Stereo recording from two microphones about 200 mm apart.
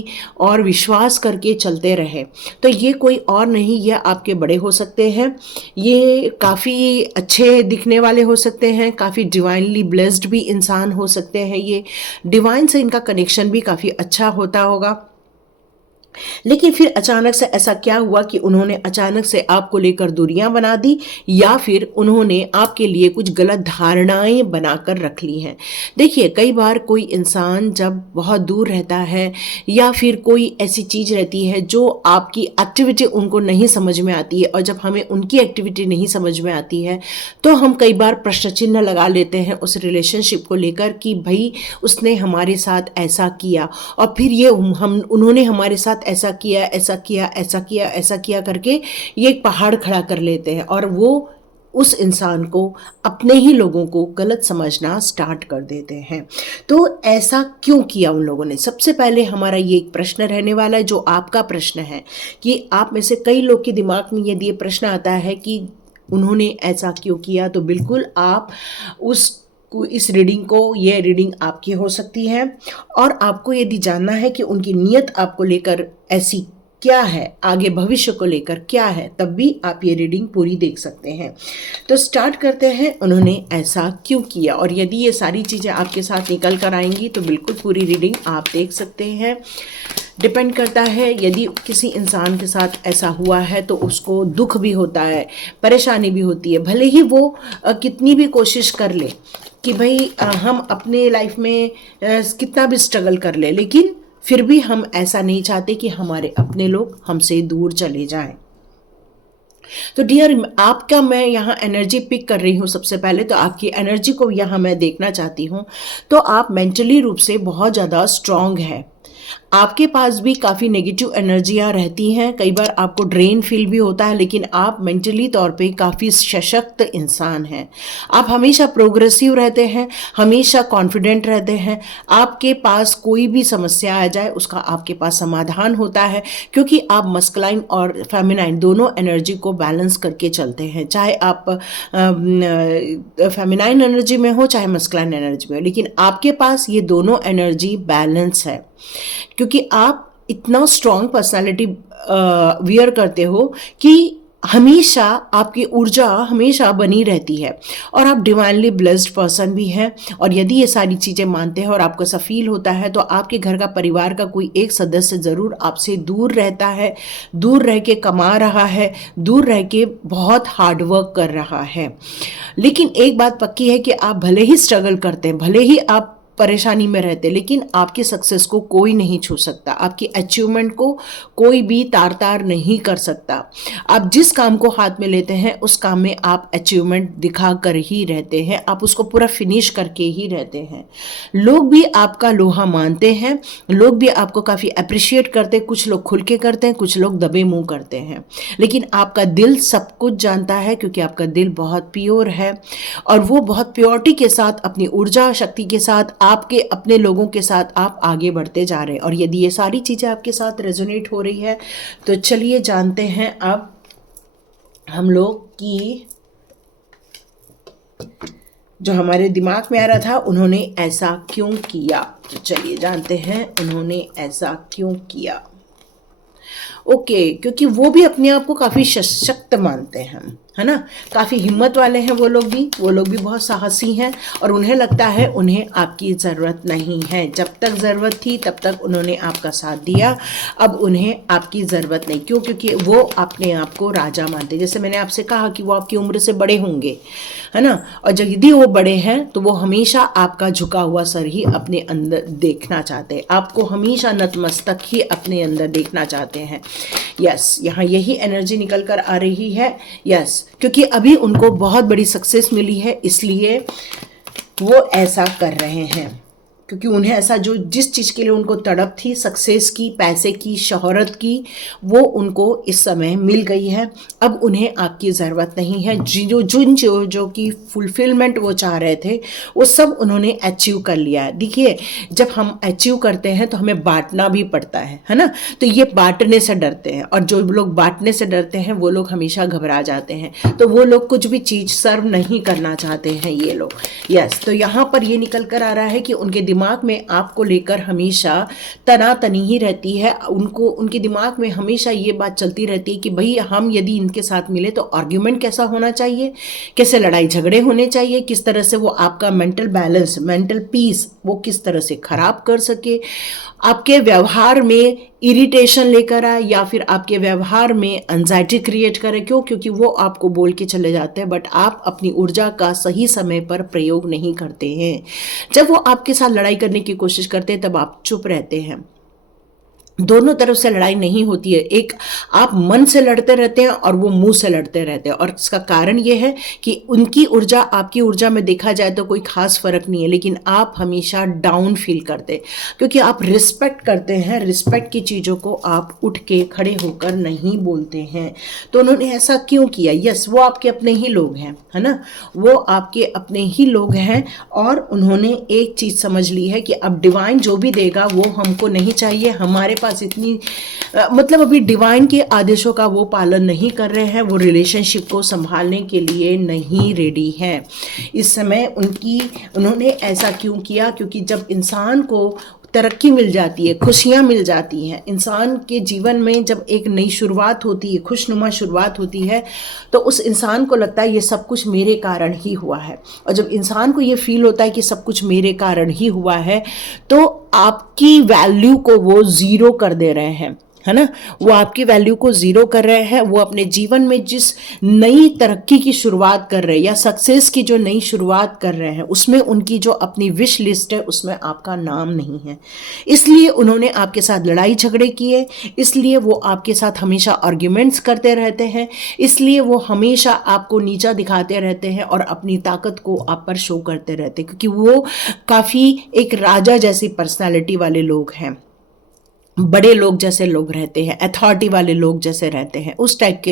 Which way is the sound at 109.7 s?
40° right (ahead or behind).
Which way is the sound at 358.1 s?
30° right (ahead or behind).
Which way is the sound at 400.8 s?
20° right (ahead or behind).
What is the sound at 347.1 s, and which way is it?
Speech, 60° right (ahead or behind).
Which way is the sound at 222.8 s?
55° right (ahead or behind).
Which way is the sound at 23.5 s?
45° right (ahead or behind).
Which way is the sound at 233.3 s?
60° right (ahead or behind).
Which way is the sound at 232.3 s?
30° right (ahead or behind).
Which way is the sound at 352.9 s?
50° right (ahead or behind).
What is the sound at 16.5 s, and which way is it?
Speech, 50° right (ahead or behind).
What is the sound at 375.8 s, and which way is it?
Speech, 50° right (ahead or behind).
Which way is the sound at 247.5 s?
45° right (ahead or behind).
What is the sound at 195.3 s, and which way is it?
Speech, 35° right (ahead or behind).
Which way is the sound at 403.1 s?
50° right (ahead or behind).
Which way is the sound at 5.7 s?
20° right (ahead or behind).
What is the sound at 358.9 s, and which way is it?
Speech, 60° right (ahead or behind).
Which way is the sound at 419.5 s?
45° right (ahead or behind).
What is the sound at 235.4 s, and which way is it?
A woman's voice, 45° right (ahead or behind).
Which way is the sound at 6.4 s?
45° right (ahead or behind).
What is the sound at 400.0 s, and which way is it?
A woman's voice, 40° right (ahead or behind).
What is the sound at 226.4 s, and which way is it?
A woman's voice, 50° right (ahead or behind).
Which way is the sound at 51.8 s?
50° right (ahead or behind).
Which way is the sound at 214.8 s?
55° right (ahead or behind).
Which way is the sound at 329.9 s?
55° right (ahead or behind).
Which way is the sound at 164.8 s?
40° right (ahead or behind).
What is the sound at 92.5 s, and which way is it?
Speech, 50° right (ahead or behind).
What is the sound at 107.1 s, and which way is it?
Speech, 40° right (ahead or behind).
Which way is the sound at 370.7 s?
65° right (ahead or behind).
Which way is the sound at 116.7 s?
30° right (ahead or behind).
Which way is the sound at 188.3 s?
35° right (ahead or behind).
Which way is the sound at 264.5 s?
30° right (ahead or behind).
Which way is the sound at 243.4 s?
55° right (ahead or behind).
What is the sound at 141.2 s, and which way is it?
Speech, 40° right (ahead or behind).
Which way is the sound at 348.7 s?
55° right (ahead or behind).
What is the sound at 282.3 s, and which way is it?
Speech, 50° right (ahead or behind).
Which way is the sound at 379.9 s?
5° right (ahead or behind).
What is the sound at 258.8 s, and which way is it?
A woman's voice, 60° right (ahead or behind).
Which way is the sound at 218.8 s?
50° right (ahead or behind).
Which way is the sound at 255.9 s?
55° right (ahead or behind).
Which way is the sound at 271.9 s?
40° right (ahead or behind).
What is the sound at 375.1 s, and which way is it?
Speech, 35° right (ahead or behind).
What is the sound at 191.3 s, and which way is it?
Speech, 40° right (ahead or behind).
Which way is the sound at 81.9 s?
50° right (ahead or behind).